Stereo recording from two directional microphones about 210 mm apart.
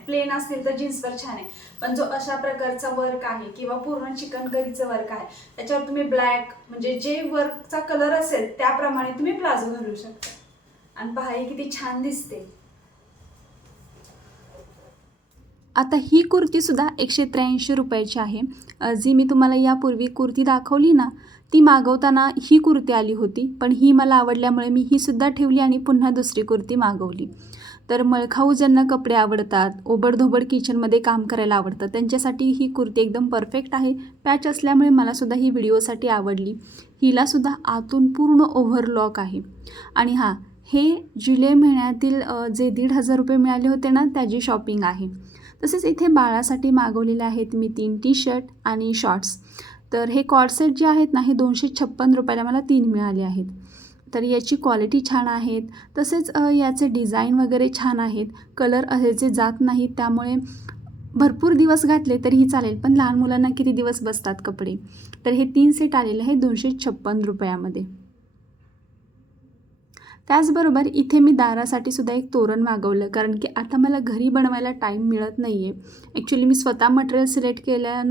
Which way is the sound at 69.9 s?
20° right (ahead or behind).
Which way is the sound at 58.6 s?
20° right (ahead or behind).